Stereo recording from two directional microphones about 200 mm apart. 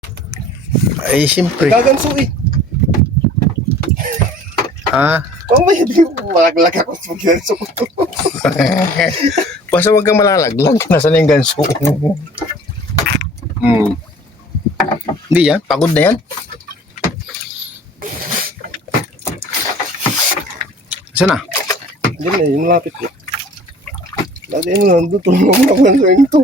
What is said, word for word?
Ay, siyempre. Gaganso eh. Ha? Kung may hindi malaglag ako sa ganso ko. Basta huwag kang malalaglag. Nasaan yung ganso? Hmm. Hindi yan. Pagod na yan. Saan na? Hindi na. Yung malapit ko. Lagi mo nandun. Tulungan mo naman sa ito.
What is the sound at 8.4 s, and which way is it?
Speech, 5° left (ahead or behind).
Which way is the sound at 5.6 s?
40° right (ahead or behind).